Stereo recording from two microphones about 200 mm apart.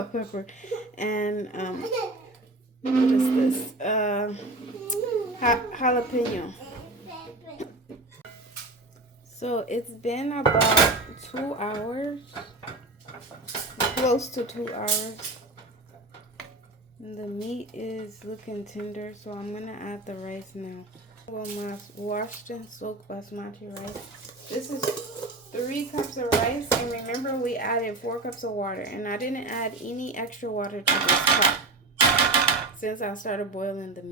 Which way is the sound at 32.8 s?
40° left (ahead or behind).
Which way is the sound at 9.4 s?
35° left (ahead or behind).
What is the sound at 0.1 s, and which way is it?
Speech, 40° left (ahead or behind).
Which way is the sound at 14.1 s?
35° left (ahead or behind).